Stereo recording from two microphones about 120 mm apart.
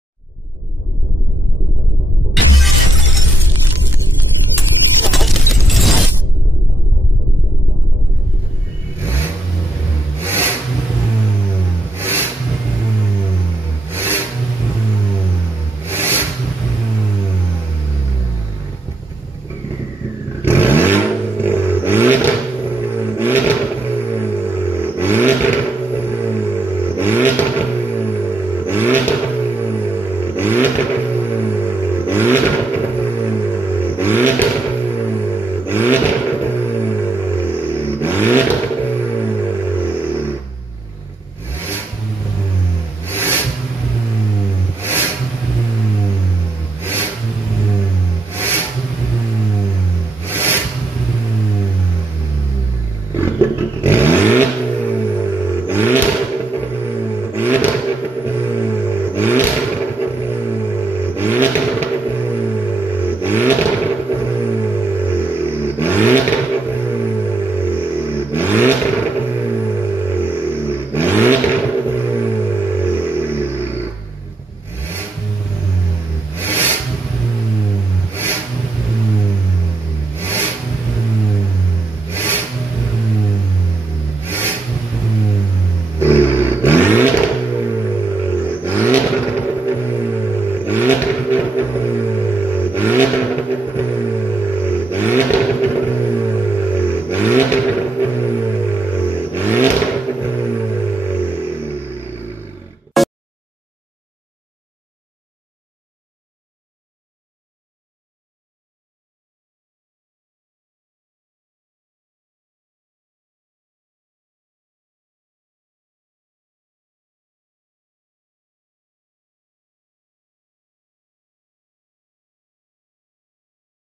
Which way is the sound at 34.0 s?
20° right (ahead or behind).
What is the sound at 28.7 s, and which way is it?
Vehicle, 15° right (ahead or behind).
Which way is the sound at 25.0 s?
15° right (ahead or behind).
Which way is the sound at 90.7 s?
15° right (ahead or behind).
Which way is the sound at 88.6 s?
20° right (ahead or behind).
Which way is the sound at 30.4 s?
20° right (ahead or behind).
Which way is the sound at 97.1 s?
20° right (ahead or behind).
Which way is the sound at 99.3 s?
20° right (ahead or behind).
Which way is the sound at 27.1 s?
20° right (ahead or behind).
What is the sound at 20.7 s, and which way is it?
Vehicle, 20° right (ahead or behind).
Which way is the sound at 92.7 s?
20° right (ahead or behind).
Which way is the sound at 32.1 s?
20° right (ahead or behind).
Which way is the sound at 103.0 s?
Centre (ahead or behind).